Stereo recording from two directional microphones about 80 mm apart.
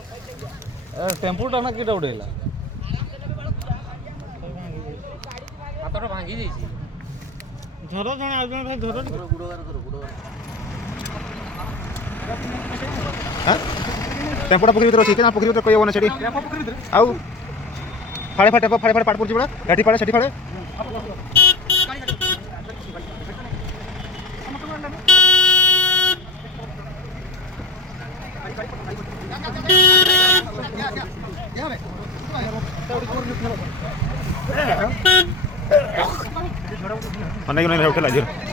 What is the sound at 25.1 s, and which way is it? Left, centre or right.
Vehicle, centre.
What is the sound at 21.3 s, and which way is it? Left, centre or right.
Vehicle, left.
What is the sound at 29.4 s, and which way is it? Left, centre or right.
Speech, centre.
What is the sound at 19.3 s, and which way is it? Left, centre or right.
A man's voice, centre.